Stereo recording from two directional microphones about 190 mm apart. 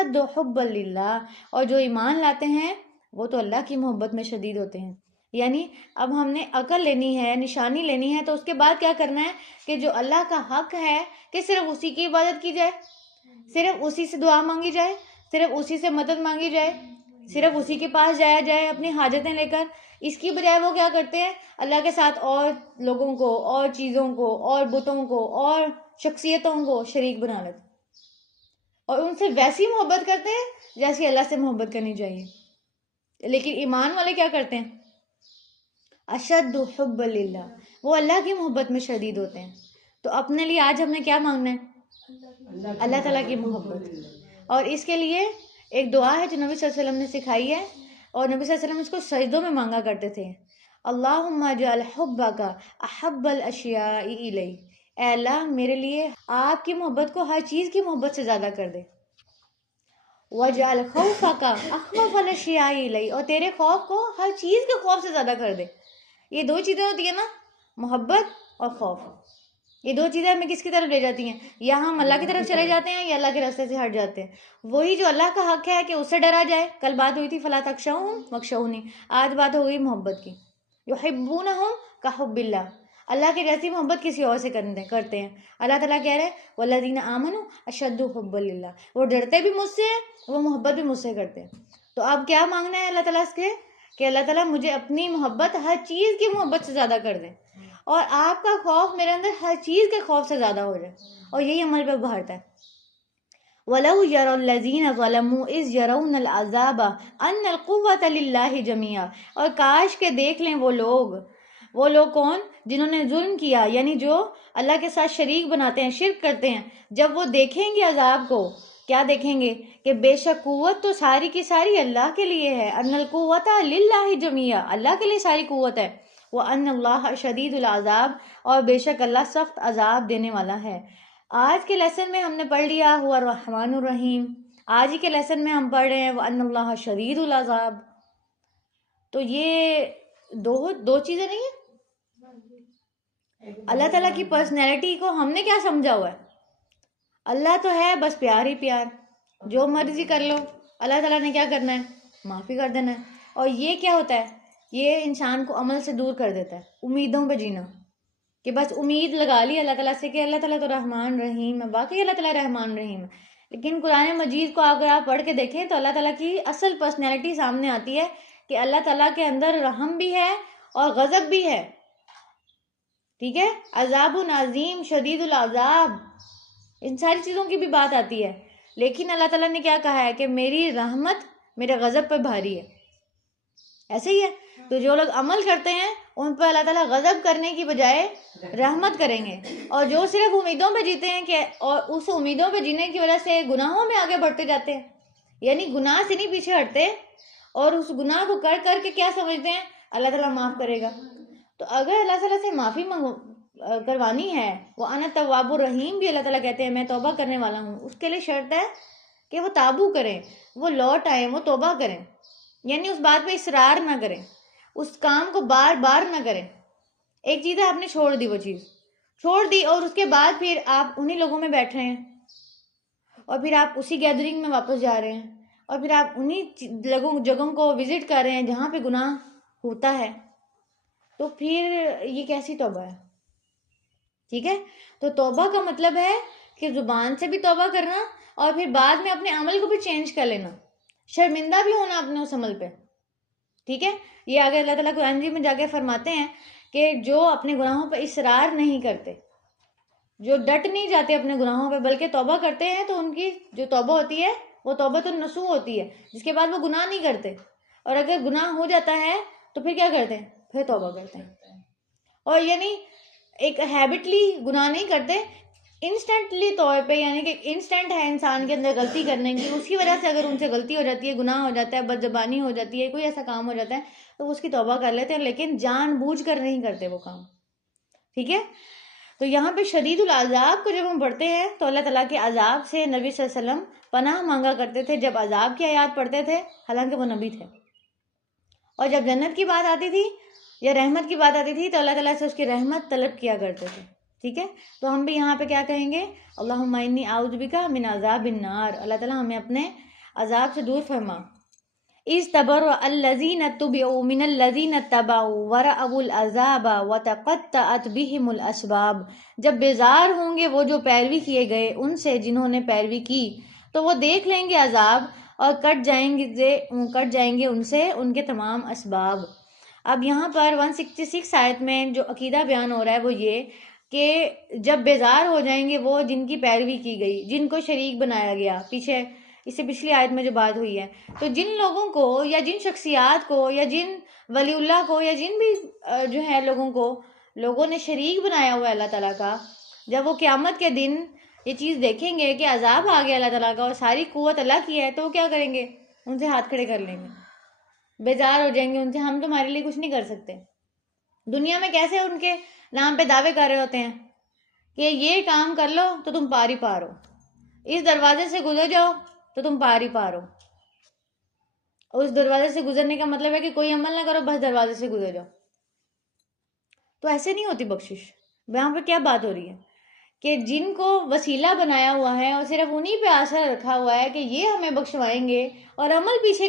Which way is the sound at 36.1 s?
40° left (ahead or behind).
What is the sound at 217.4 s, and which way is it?
A woman's voice, 40° left (ahead or behind).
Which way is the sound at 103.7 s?
35° left (ahead or behind).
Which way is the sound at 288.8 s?
35° left (ahead or behind).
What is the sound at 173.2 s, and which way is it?
A woman's voice, 35° left (ahead or behind).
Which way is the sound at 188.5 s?
35° left (ahead or behind).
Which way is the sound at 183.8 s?
35° left (ahead or behind).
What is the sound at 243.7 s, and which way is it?
A woman's voice, 35° left (ahead or behind).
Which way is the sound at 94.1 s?
35° left (ahead or behind).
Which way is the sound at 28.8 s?
35° left (ahead or behind).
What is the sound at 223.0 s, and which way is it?
A woman's voice, 40° left (ahead or behind).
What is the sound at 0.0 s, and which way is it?
A woman's voice, 30° left (ahead or behind).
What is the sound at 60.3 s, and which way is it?
A woman's voice, 35° left (ahead or behind).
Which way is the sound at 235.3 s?
40° left (ahead or behind).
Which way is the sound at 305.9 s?
30° left (ahead or behind).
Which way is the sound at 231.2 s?
35° left (ahead or behind).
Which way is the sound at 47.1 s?
35° left (ahead or behind).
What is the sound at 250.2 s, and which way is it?
A woman's voice, 35° left (ahead or behind).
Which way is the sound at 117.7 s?
30° left (ahead or behind).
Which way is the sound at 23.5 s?
35° left (ahead or behind).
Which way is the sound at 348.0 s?
40° left (ahead or behind).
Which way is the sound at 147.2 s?
35° left (ahead or behind).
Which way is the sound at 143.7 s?
40° left (ahead or behind).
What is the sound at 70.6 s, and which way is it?
A woman's voice, 40° left (ahead or behind).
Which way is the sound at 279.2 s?
30° left (ahead or behind).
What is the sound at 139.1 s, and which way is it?
A woman's voice, 35° left (ahead or behind).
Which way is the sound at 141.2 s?
40° left (ahead or behind).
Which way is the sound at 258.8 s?
35° left (ahead or behind).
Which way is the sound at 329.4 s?
35° left (ahead or behind).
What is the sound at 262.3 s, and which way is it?
A woman's voice, 35° left (ahead or behind).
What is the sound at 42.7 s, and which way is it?
A man's voice, 35° left (ahead or behind).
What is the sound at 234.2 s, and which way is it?
A woman's voice, 40° left (ahead or behind).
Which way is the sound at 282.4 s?
35° left (ahead or behind).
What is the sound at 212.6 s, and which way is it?
A woman's voice, 35° left (ahead or behind).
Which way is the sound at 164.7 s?
30° left (ahead or behind).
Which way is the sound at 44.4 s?
40° left (ahead or behind).